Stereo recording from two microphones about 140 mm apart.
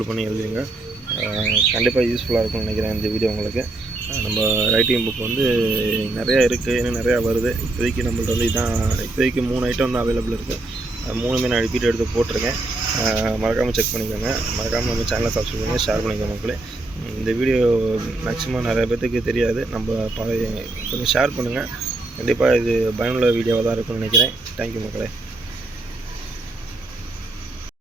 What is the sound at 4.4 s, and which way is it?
Speech, 15° right (ahead or behind).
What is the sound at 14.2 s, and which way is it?
Speech, 10° right (ahead or behind).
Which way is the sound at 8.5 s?
15° right (ahead or behind).